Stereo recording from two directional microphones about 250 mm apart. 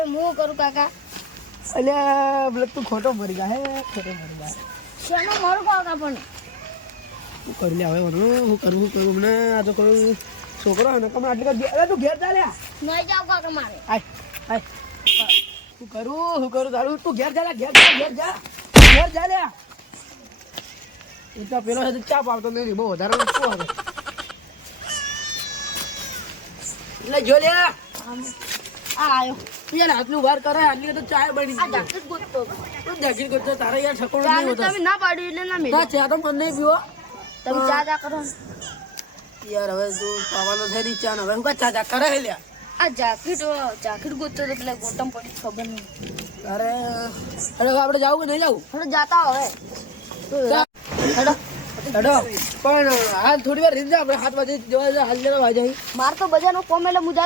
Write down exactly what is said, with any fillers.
હું કરું કાકા અલ્યા બોલે તું ખોટો મરી ગયા હે ખોટો મરી ગયા શેનો મારું કાકા પણ હું કરી લે હવે હું હું કરું હું કરું મને આ તો કોઈ છોકરો ને કમ આટલી અરે તું ઘેર ચાલ્યા નહીં જાવ કાકા મારે આય આય હું કરું હું કરું તારું તું ઘેર ચાલ્યા ઘેર ઘેર જા ઘેર ચાલ્યા એ તો પેલો છે ચા પાવતો નહીં બહુ વધારે શું આવે એટલે જો લે આ આયો યાર આટલું વાર કરે આટલી તો ચાય બની આ ડાક્ટર ગોતતો તો ડાક્ટર ગોતતો તારે યાર છકોડો નહીં હોતો તમે ના પાડી એટલે ના મેં ચા તો મન નહીં પીવો તમે ચા જા કરો યાર હવે તું પાવાનો છે ની ચા હવે હું કા ચા જા કરે લે આ જાકેટ જાકેટ ગોતતો તો પેલા ગોટમ પડી ખબર નહીં અરે અરે આપણે જાવું કે નહીં જાવું થોડું જાતા હવે હેડો હેડો પણ હાલ થોડી વાર રીંજા આપણે સાત વાગે જવા હાલ જવા વાગે માર તો બજારનો કોમ એટલે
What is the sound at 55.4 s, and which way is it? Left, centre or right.
Speech, centre.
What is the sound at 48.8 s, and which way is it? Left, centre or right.
Speech, centre.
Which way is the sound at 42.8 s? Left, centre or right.
Centre.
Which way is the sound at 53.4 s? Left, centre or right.
Centre.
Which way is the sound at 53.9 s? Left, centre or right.
Left.